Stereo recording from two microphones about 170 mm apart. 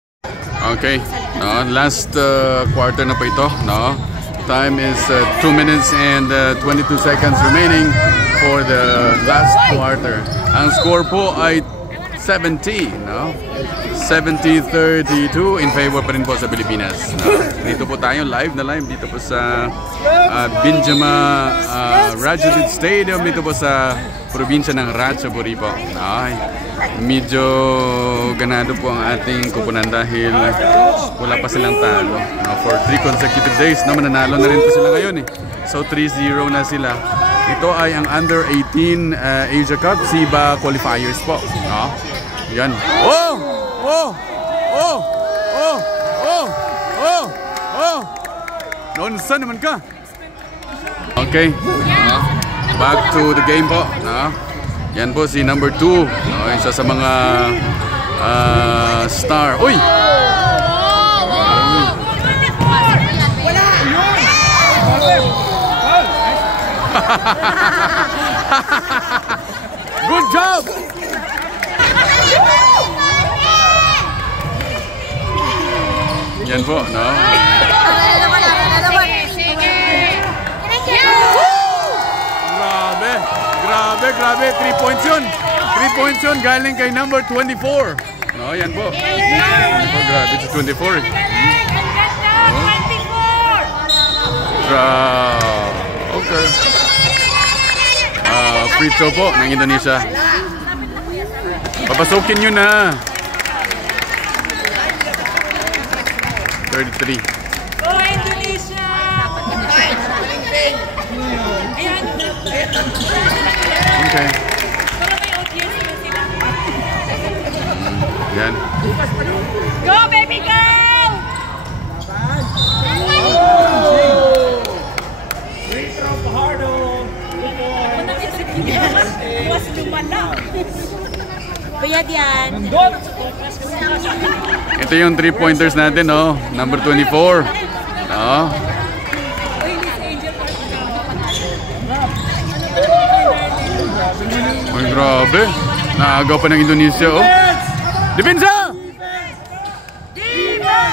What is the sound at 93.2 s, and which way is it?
Run, 50° right (ahead or behind).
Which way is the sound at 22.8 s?
5° right (ahead or behind).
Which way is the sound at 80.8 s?
75° right (ahead or behind).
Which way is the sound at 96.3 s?
80° right.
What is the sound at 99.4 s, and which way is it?
Speech, 5° right (ahead or behind).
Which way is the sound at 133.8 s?
60° right (ahead or behind).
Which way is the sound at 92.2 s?
55° right (ahead or behind).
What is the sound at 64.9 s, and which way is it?
Basketball bounce, 70° right (ahead or behind).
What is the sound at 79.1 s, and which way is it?
Crowd, 70° right (ahead or behind).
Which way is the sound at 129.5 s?
55° right (ahead or behind).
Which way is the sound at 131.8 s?
30° right (ahead or behind).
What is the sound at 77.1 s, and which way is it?
Run, 65° right (ahead or behind).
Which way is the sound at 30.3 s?
70° right (ahead or behind).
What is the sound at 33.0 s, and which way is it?
Speech, 80° right.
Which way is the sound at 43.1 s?
10° right (ahead or behind).